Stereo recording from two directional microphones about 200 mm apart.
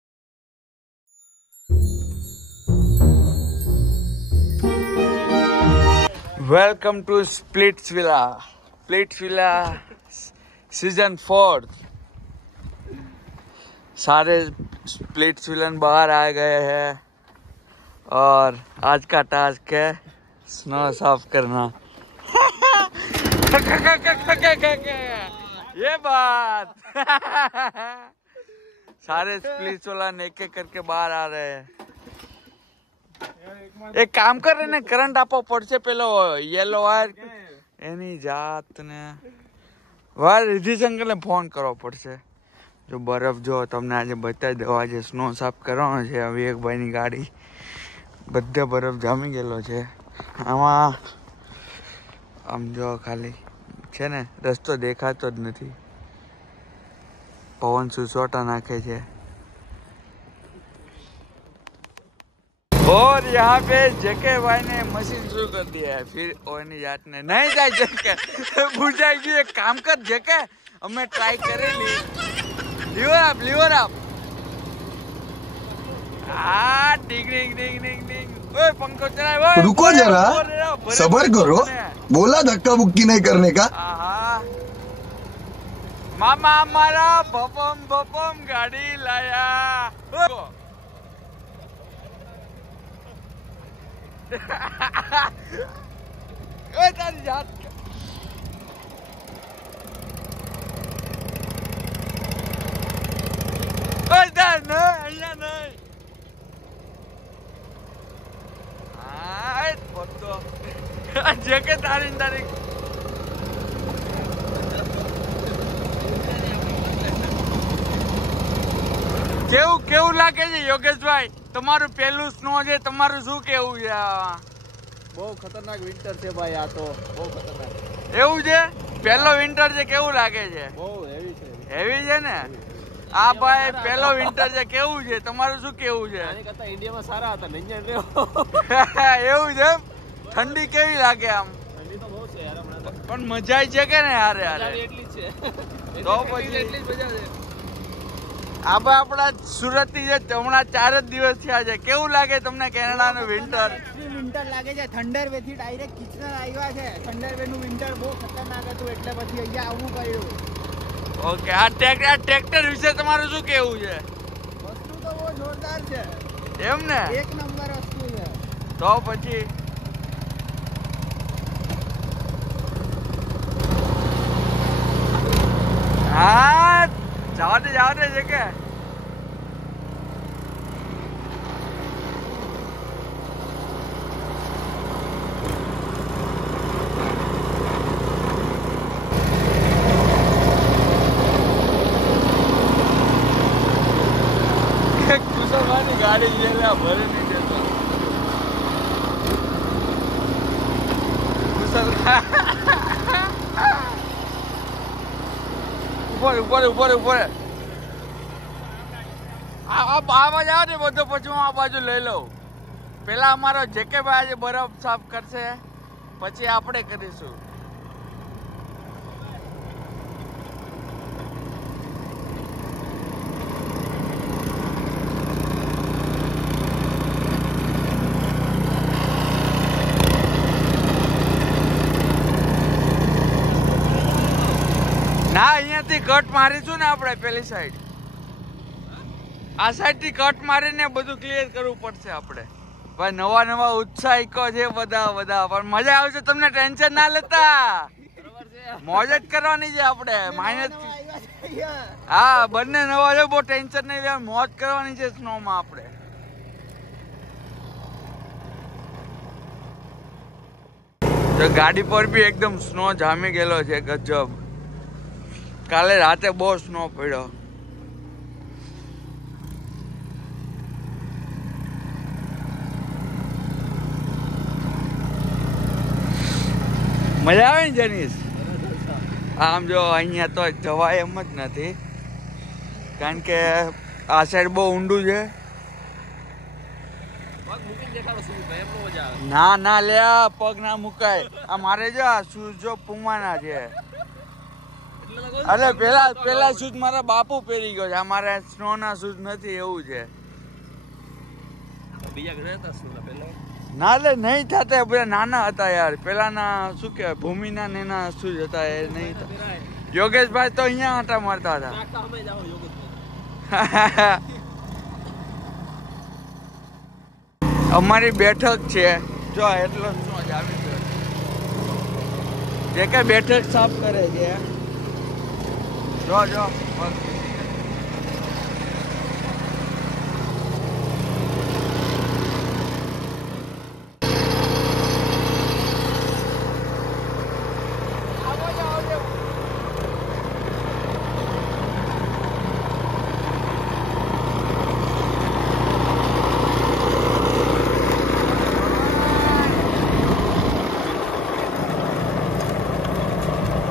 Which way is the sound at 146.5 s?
55° right (ahead or behind).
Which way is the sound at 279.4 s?
Centre (ahead or behind).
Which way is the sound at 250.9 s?
20° right (ahead or behind).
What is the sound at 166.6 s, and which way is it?
Speech, 5° right (ahead or behind).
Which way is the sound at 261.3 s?
10° right (ahead or behind).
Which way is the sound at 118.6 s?
30° right (ahead or behind).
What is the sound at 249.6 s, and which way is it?
Speech, 20° right (ahead or behind).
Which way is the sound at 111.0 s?
5° right (ahead or behind).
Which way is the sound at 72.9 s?
15° right (ahead or behind).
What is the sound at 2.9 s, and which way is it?
Music, centre (ahead or behind).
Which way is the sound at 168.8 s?
10° right (ahead or behind).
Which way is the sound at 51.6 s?
10° right (ahead or behind).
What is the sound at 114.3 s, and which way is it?
Vehicle, 25° right (ahead or behind).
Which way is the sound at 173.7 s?
20° right (ahead or behind).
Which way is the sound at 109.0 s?
5° right (ahead or behind).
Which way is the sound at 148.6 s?
20° right (ahead or behind).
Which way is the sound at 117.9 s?
15° right (ahead or behind).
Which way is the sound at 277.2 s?
5° left (ahead or behind).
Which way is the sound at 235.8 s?
10° right (ahead or behind).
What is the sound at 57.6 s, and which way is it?
Speech, 15° right (ahead or behind).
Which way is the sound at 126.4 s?
15° right (ahead or behind).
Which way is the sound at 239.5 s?
5° right (ahead or behind).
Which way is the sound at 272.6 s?
15° right (ahead or behind).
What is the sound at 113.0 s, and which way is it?
Engine, 25° right (ahead or behind).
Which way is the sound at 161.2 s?
5° right (ahead or behind).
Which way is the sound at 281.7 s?
45° right (ahead or behind).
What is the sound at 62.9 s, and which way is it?
Speech, 10° right (ahead or behind).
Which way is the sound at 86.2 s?
10° right (ahead or behind).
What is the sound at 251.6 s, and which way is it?
Speech, 15° right (ahead or behind).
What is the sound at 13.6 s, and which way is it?
Speech, 25° right (ahead or behind).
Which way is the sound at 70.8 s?
20° right (ahead or behind).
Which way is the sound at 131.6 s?
10° right (ahead or behind).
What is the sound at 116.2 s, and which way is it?
Vehicle, 50° right (ahead or behind).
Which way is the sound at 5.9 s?
5° right (ahead or behind).